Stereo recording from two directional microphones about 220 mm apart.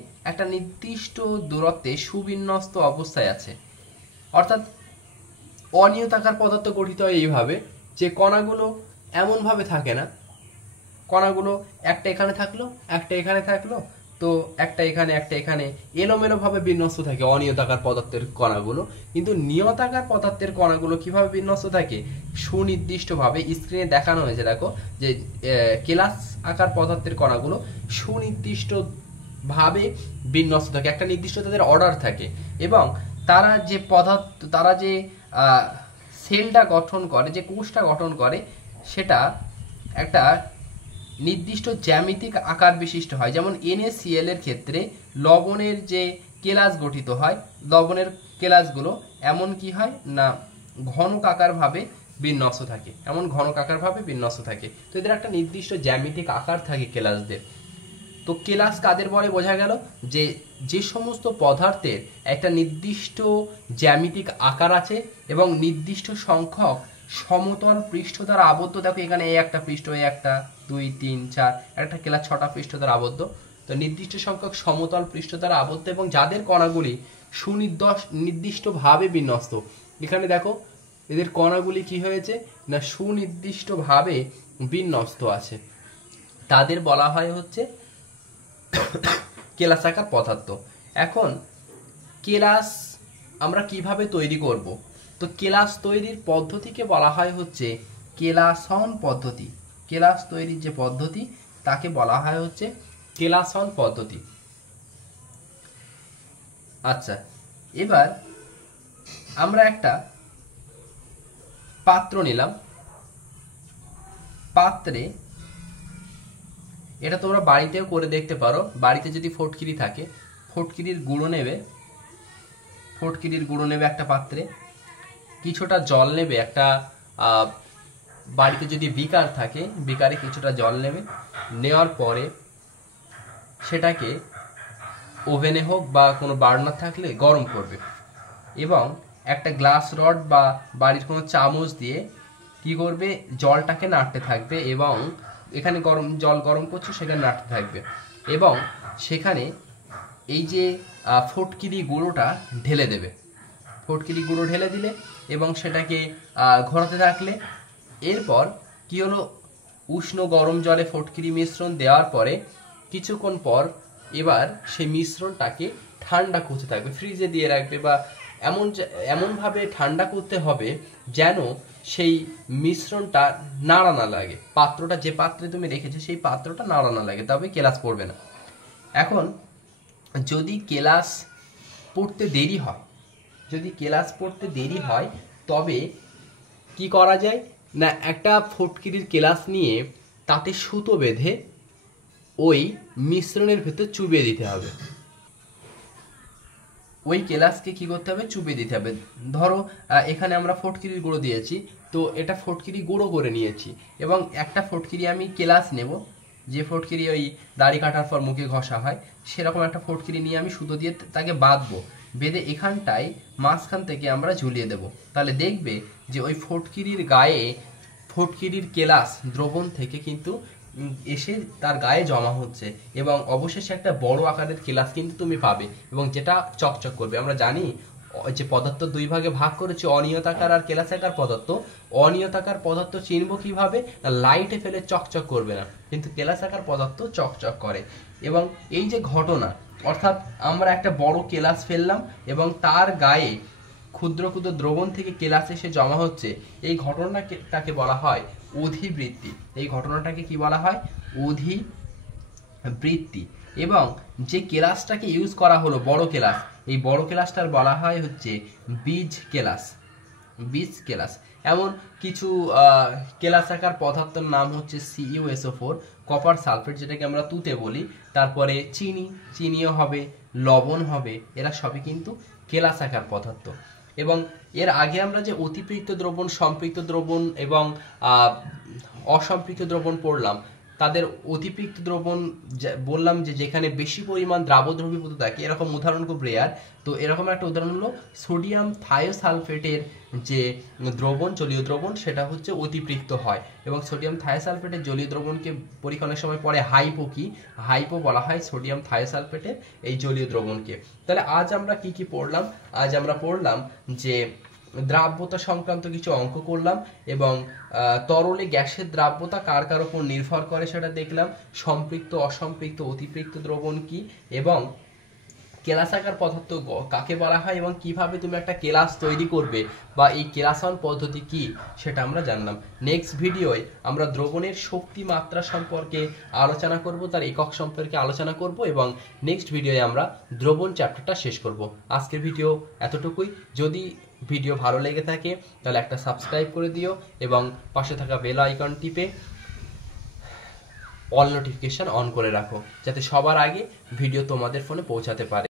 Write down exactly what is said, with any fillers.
একটা নির্দিষ্ট দূরত্বে সুবিন্যস্ত অবস্থায় আছে। অর্থাৎ অনিয়তাকার পদার্থ গঠিত হয় এইভাবে যে কণাগুলো এমনভাবে থাকে না, কণাগুলো একটা এখানে থাকলো একটা এখানে থাকলো তো একটা এখানে একটা এখানে এলোমেলোভাবে বিন্যস্ত থাকে অনিয়তাকার পদার্থের কণাগুলো। কিন্তু নিয়তাকার পদার্থের কণাগুলো কিভাবে বিন্যস্ত থাকে সুনির্দিষ্টভাবে, স্ক্রিনে দেখানো হয়েছে দেখো যে কেলাস আকার পদার্থের কণাগুলো সুনির্দিষ্টভাবে বিন্যস্ত থাকে, একটা নির্দিষ্ট তাদের অর্ডার থাকে এবং তারা যে পদার্থ তারা যে সেলটা গঠন করে, যে কোষটা গঠন করে সেটা একটা নির্দিষ্ট জ্যামিতিক আকার বিশিষ্ট হয়। যেমন এনএসিএল এর ক্ষেত্রে লবণের যে কেলাস গঠিত হয়, লবণের কেলাসগুলো এমন কি হয় না ঘনকাকারভাবে বিন্যস্ত থাকে, এমন ঘনকাকারভাবে বিন্যস্ত থাকে। তো এদের একটা নির্দিষ্ট জ্যামিতিক আকার থাকে কেলাসদের। তো কেলাস কাদের বলে বোঝা গেল যে যে সমস্ত পদার্থের একটা নির্দিষ্ট জ্যামিতিক আকার আছে এবং নির্দিষ্ট সংখ্যক সমতল পৃষ্ঠ দ্বারা আবদ্ধ। দেখো এখানে এই একটা পৃষ্ঠ, এই একটা দুই তিন চার, একটা কেলাস ছটা পৃষ্ঠ দ্বারা আবদ্ধ। তো নির্দিষ্ট সংখ্যক সমতল পৃষ্ঠ দ্বারা আবদ্ধ এবং যাদের কণাগুলি সুনির্দিষ্ট নির্দিষ্টভাবে বিন্যস্ত। এখানে দেখো এদের কণাগুলি কি হয়েছে না সুনির্দিষ্টভাবে বিন্যস্ত আছে, তাদের বলা হয় হচ্ছে কেলাসাকার পদার্থ। এখন কেলাস আমরা কিভাবে তৈরি করব? তো কেলাস তৈরির পদ্ধতিকে বলা হয় হচ্ছে কেলাসন পদ্ধতি। কেলাস তৈরির যে পদ্ধতি তাকে বলা হয় হচ্ছে কেলাসন পদ্ধতি। আচ্ছা, এবার আমরা একটা পাত্র নিলাম, পাত্রে এটা তোমরা বাড়িতেও করে দেখতে পারো। বাড়িতে যদি ফটকিরি থাকে ফটকিরির গুঁড়ো নেবে, ফটকিরির গুঁড়ো নেবে একটা পাত্রে, কিছুটা জল নেবে, একটা বাড়িতে যদি বিকার থাকে বিকারে কিছুটা জল নেবে, নেওয়ার পরে সেটাকে ওভেনে হোক বা কোনো বার্নার থাকলে গরম করবে এবং একটা গ্লাস রড বা বাড়ির কোনো চামচ দিয়ে কি করবে জলটাকে নাড়তে থাকবে এবং এখানে গরম জল গরম করছে সেখানে নাড়তে থাকবে এবং সেখানে এই যে ফটকিরি গুঁড়োটা ঢেলে দেবে। ফটকিরি গুঁড়ো ঢেলে দিলে এবং সেটাকে ঘোরাতে থাকলে এরপর কি হলো উষ্ণ গরম জলে ফটকিরি মিশ্রণ দেওয়ার পরে কিছুক্ষণ পর এবার সেই মিশ্রণটাকে ঠান্ডা করতে থাকবে, ফ্রিজে দিয়ে রাখবে বা এমন এমনভাবে ঠান্ডা করতে হবে যেন সেই মিশ্রণটা নাড়া না লাগে, পাত্রটা যে পাত্রে তুমি রেখেছো সেই পাত্রটা নাড়া না লাগে, তবে কেলাস পড়বে না। এখন যদি কেলাস পড়তে দেরি হয়, যদি কেলাস পড়তে দেরি হয় তবে কি করা যায় না একটা ফটকিরির কেলাস নিয়ে তাতে সুতো বেঁধে ওই মিশ্রণের ভেতর চুবিয়ে দিতে হবে, ওই কেলাসকে কি করতে হবে, চুবিয়ে দিতে হবে। ধরো এখানে আমরা ফটকিরির গুঁড়ো দিয়েছি, তো এটা ফটকিরি গুঁড়ো করে নিয়েছি এবং একটা ফটকিরি আমি কেলাস নেব, যে ফটকিরি ওই দাড়ি কাটার পর মুখে ঘষা হয় সেরকম একটা ফটকিরি নিয়ে আমি সুতো দিয়ে তাকে বাঁধবো, বেঁধে এখানটায় মাঝখান থেকে আমরা ঝুলিয়ে দেব। তাহলে দেখবে যে ওই ফটকিরির গায়ে ফটকিরির কেলাস দ্রবণ থেকে কিন্তু এসে তার গায়ে জমা হচ্ছে এবং অবশেষে একটা বড় আকারের কেলাস কিন্তু তুমি পাবে এবং যেটা চকচক করবে। আমরা জানি যে পদার্থ দুই ভাগে ভাগ করেছে, অনিয়তাকার আর কেলাসাকার পদার্থ। অনিয়তাকার পদার্থ চিনবো কিভাবে, লাইটে ফেলে চকচক করবে না, কিন্তু কেলাসাকার পদার্থ চকচক করে। এবং এই যে ঘটনা, অর্থাৎ আমরা একটা বড় কেলাস ফেললাম এবং তার গায়ে ক্ষুদ্র ক্ষুদ্র দ্রবণ থেকে কেলাস এসে জমা হচ্ছে, এই ঘটনাটাকে বলা হয় অধিবৃত্তি। এই ঘটনাটাকে কি বলা হয়, অধিবৃত্তি। এবং যে কেলাসটাকে ইউজ করা হলো বড় কেলাস, এই বড় কেলাসটার বলা হয় হচ্ছে বীজ কেলাস, বীজ কেলাস। এমন কিছু কেলাসাকার পদার্থের নাম হচ্ছে সি ইউ এস ও ফোর, কপার সালফেট যেটাকে আমরা তুতে বলি, তারপরে চিনি, চিনিও হবে, লবণ হবে, এরা সবই কিন্তু কেলাসাকার পদার্থ। এবং এর আগে আমরা যে অতিপৃক্ত দ্রবণ, সম্পৃক্ত দ্রবণ এবং অসম্পৃক্ত দ্রবণ পড়লাম, তাদের অতিপৃক্ত দ্রবণ বললাম যে যেখানে বেশি পরিমাণ দ্রাবদ্রবীভূত থাকে, এরকম উদাহরণ খুব রেয়ার। তো এরকম একটা উদাহরণ হলো সোডিয়াম থায়োসালফেটের যে দ্রবণ, জলীয় দ্রবণ, সেটা হচ্ছে অতিপৃক্ত হয়। এবং সোডিয়াম থায়োসালফেটের জলীয় দ্রবণকে পরীক্ষণের সময় পরে হাইপো, কি হাইপো বলা হয় সোডিয়াম থায়োসালফেটের এই জলীয় দ্রবণকে। তাহলে আজ আমরা কি কি পড়লাম, আজ আমরা পড়লাম যে দ্রাব্যতা সংক্রান্ত কিছু অঙ্ক করলাম এবং তরলে গ্যাসের দ্রাব্যতা কার কার উপর নির্ভর করে সেটা দেখলাম, সম্পৃক্ত, অসম্পৃক্ত, অতিপৃক্ত দ্রবণ কি এবং কেলাসাকার পদার্থ কাকে বলা হয় এবং কিভাবে তুমি একটা কেলাস তৈরি করবে বা এই কেলাসন পদ্ধতি কি সেটা আমরা জানলাম। নেক্সট ভিডিওয় আমরা দ্রবণের শক্তি মাত্রা সম্পর্কে আলোচনা করব, তার একক সম্পর্কে আলোচনা করব এবং নেক্সট ভিডিওয়ে আমরা দ্রবণ চ্যাপ্টারটা শেষ করব। আজকের ভিডিও এতটুকুই। যদি ভিডিও ভালো লেগে থাকে তাহলে একটা সাবস্ক্রাইব করে দিও এবং পাশে থাকা বেল আইকন টিপে অল নোটিফিকেশন অন করে রাখো, যাতে সবার আগে ভিডিও তোমাদের ফোনে পৌঁছাতে পারে।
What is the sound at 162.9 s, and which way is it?
Speech, 35° left (ahead or behind).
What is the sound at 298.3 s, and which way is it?
Speech, 35° left (ahead or behind).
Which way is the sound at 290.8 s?
30° left (ahead or behind).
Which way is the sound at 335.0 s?
25° left (ahead or behind).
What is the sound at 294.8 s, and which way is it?
Speech, 35° left (ahead or behind).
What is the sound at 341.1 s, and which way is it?
Speech, 25° left (ahead or behind).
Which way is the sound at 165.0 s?
25° left (ahead or behind).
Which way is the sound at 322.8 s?
25° left (ahead or behind).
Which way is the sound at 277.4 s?
30° left (ahead or behind).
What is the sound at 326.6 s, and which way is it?
Speech, 25° left (ahead or behind).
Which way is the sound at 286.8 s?
35° left (ahead or behind).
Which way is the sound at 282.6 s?
35° left (ahead or behind).